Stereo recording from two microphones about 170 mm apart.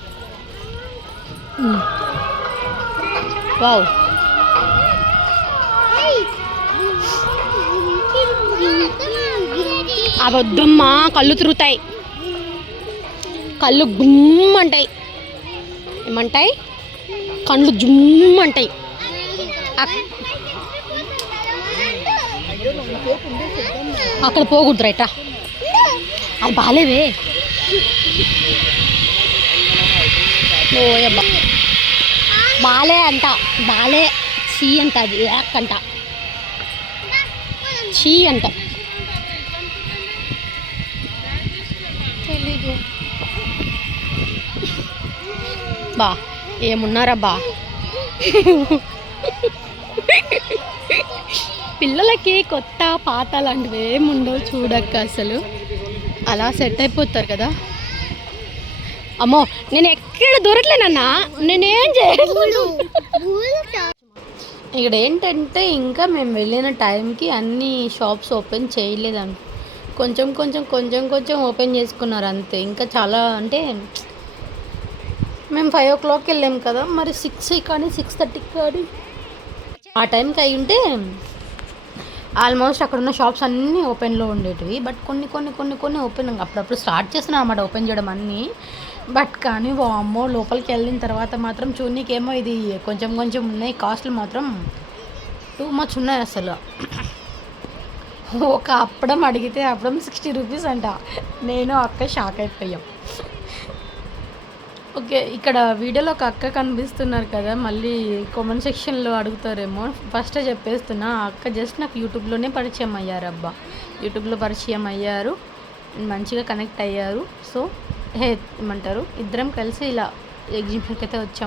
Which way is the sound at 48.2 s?
5° left (ahead or behind).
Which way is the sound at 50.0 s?
5° left (ahead or behind).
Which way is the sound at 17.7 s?
30° left (ahead or behind).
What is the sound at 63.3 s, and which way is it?
Speech, 60° right (ahead or behind).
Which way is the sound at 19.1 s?
70° left (ahead or behind).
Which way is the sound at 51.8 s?
5° left (ahead or behind).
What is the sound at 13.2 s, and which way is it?
Speech, 25° left (ahead or behind).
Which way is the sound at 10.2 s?
15° left (ahead or behind).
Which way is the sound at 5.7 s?
50° left (ahead or behind).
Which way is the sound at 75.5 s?
15° right (ahead or behind).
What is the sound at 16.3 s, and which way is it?
Speech, 20° left (ahead or behind).